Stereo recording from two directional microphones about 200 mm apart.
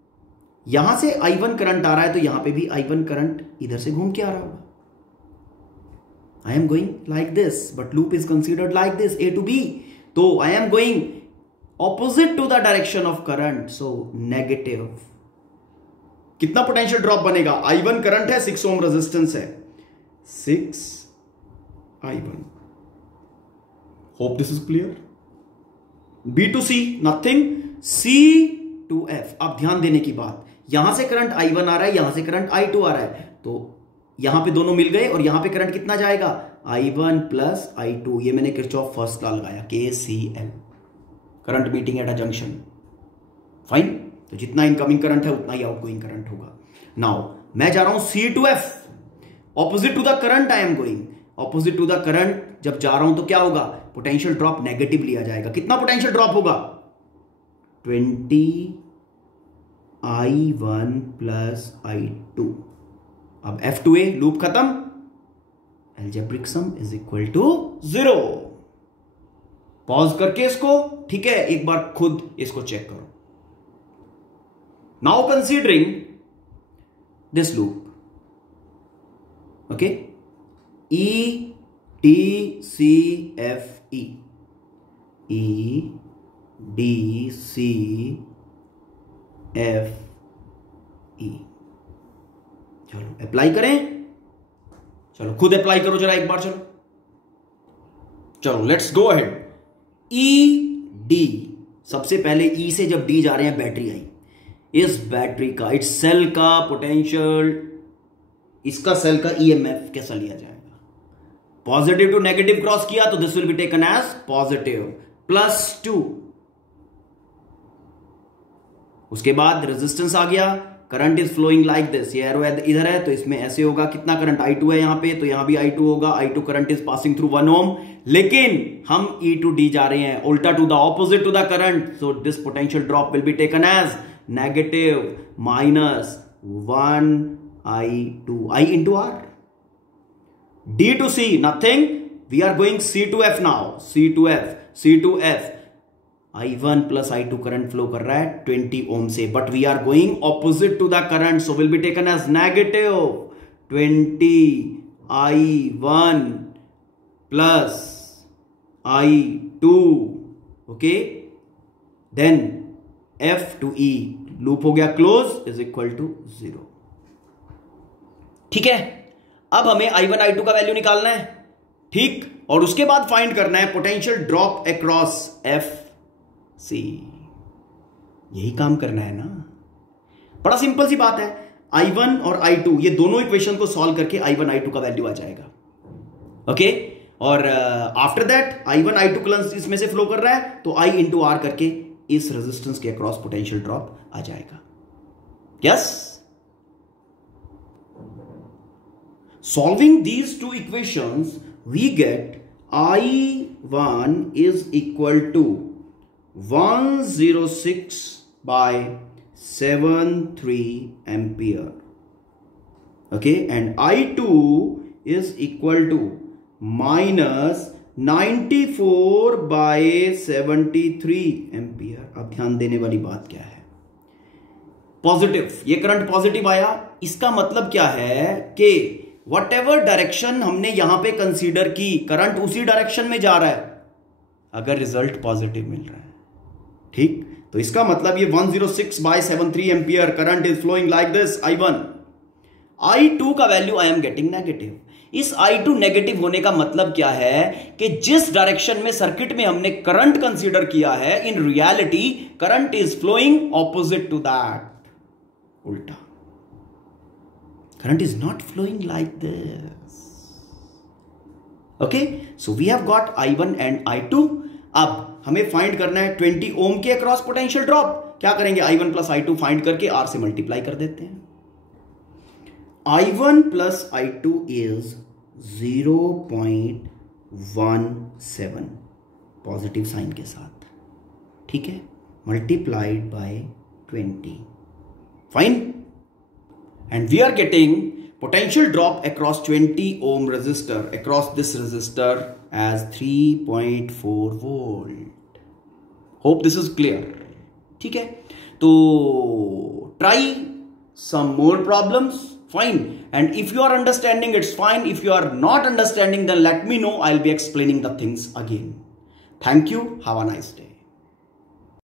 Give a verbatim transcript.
यहां से I one current आ रहा है तो यहां पे भी आई वन करंट इधर से घूम के आ रहा होगा. I am going like this but loop is considered like this, A to be. तो I am going opposite to the direction of current, so negative. कितना पोटेंशियल ड्रॉप बनेगा? आई वन करंट है, सिक्स ओम रेजिस्टेंस है, six I one. Hope this is clear. B to C nothing, C to F. अब ध्यान देने की बात, यहां से करंट आई वन आ रहा है, यहां से करंट आई टू आ रहा है, तो यहां पे दोनों मिल गए और यहां पे करंट कितना जाएगा? I one plus I to. ये मैंने किरचॉफ फर्स्ट लॉ लगाया, के C L, current meeting at a junction. Fine. तो जितना इनकमिंग करंट है उतना ही आउटगोइंग करंट होगा. नाउ मैं जा रहा हूं सी to F, opposite to the current I am going. Opposite to the current जब जा रहा हूं तो क्या होगा? पोटेंशियल ड्रॉप नेगेटिव लिया जाएगा. कितना पोटेंशियल ड्रॉप होगा? Twenty I one plus I to. अब एफ टू ए, लूप खत्म, algebraic sum is equal to zero. Pause करके इसको, ठीक है, एक बार खुद इसको चेक करो. Now considering this loop, okay, E D C F E, E D C F E. चलो अप्लाई करें, चलो खुद अप्लाई करो जरा एक बार. चलो चलो let's go ahead. E D, सबसे पहले ई से जब डी जा रहे हैं बैटरी आई, इस बैटरी का, इस सेल का पोटेंशियल, इसका सेल का ईएमएफ कैसा लिया जाएगा? पॉजिटिव टू नेगेटिव क्रॉस किया तो this will be taken as positive, plus two. उसके बाद रेजिस्टेंस आ गया, current is flowing like this, ये एरो इधर है तो इसमें ऐसे होगा. कितना करंट? आई टू है यहां पे, तो यहां भी आई टू होगा. आई to current is passing through one ohm, लेकिन हम ई टू डी जा रहे हैं, उल्टा to the opposite to the current, so this potential drop will be taken as negative minus one I to, I into are. D to C nothing, we are going C to F now, C to F, C to F. I one plus I to current flow कर रहा है twenty ohm से, but we are going opposite to the current, so will be taken as negative twenty I one plus I to. Okay, then F two E loop हो गया close is equal to zero. ठीक है, अब हमें I one I to का value निकालना है, ठीक, और उसके बाद फाइंड करना है potential drop across F C. यही काम करना है ना, बड़ा सिंपल सी बात है। आई वन और आई टू ये दोनों इक्वेशन को सॉल्व करके आई वन आई टू का वैल्यू आ जाएगा। ओके, और after that I one I to current इसमें से फ्लो कर रहा है तो आई इंटू आर करके इस रेजिस्टेंस के अक्रॉस पोटेंशियल ड्रॉप आ जाएगा। Yes, solving these two equations we get I one is equal to one zero six by seven three ampere, okay, and I two is equal to minus ninety-four by seventy-three ampere। अब ध्यान देने वाली बात क्या है, positive, ये current positive आया, इसका मतलब क्या है कि वट एवर डायरेक्शन हमने यहां पे कंसीडर की, करंट उसी डायरेक्शन में जा रहा है अगर रिजल्ट पॉजिटिव मिल रहा है। ठीक, तो इसका मतलब ये one zero six by seven three ampere current is flowing like this I one. I to का value I am getting negative. इस आई टू नेगेटिव होने का मतलब क्या है कि जिस डायरेक्शन में सर्किट में हमने करंट कंसीडर किया है, in reality current is flowing opposite to that, उल्टा। Current is not flowing like this. Okay, so we have got I one and I to. अब हमें फाइंड करना है ट्वेंटी ओम के अक्रॉस पोटेंशियल ड्रॉप। क्या करेंगे, I one plus I to find करके are से मल्टीप्लाई कर देते हैं। I one plus I two is zero point one seven positive sign के साथ, ठीक है, multiplied by twenty, fine, and we are getting potential drop across twenty ohm resistor across this resistor as three point four volt. Hope this is clear. ठीक है, तो try some more problems, fine, and if you are understanding it's fine, if you are not understanding then let me know, I'll be explaining the things again. Thank you, have a nice day.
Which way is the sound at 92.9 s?
40° left (ahead or behind).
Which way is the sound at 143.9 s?
35° left (ahead or behind).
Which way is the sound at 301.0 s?
20° left (ahead or behind).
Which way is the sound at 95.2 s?
40° left (ahead or behind).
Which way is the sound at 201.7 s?
40° left (ahead or behind).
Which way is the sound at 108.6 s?
35° left (ahead or behind).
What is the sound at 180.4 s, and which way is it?
Speech, 35° left (ahead or behind).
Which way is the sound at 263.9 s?
30° left (ahead or behind).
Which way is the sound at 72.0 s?
40° left (ahead or behind).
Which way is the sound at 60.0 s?
40° left (ahead or behind).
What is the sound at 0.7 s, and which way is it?
Speech, 40° left (ahead or behind).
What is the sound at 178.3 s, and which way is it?
Speech, 35° left (ahead or behind).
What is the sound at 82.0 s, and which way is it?
Mantra, 40° left (ahead or behind).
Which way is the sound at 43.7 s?
35° left (ahead or behind).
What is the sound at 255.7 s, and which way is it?
A man's voice, 35° left (ahead or behind).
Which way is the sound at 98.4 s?
30° left (ahead or behind).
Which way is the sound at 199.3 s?
35° left (ahead or behind).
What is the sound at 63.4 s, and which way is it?
Speech, 45° left (ahead or behind).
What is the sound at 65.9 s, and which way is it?
Speech, 40° left (ahead or behind).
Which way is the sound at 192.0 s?
35° left (ahead or behind).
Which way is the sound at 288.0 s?
35° left (ahead or behind).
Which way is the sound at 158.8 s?
35° left (ahead or behind).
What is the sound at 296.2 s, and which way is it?
Speech, 30° left (ahead or behind).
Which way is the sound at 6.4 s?
45° left (ahead or behind).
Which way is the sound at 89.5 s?
40° left (ahead or behind).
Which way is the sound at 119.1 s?
40° left (ahead or behind).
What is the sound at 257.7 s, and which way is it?
Speech, 40° left (ahead or behind).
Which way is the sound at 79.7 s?
40° left (ahead or behind).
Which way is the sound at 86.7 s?
40° left (ahead or behind).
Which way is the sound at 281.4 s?
35° left (ahead or behind).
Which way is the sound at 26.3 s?
40° left (ahead or behind).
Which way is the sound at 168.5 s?
35° left (ahead or behind).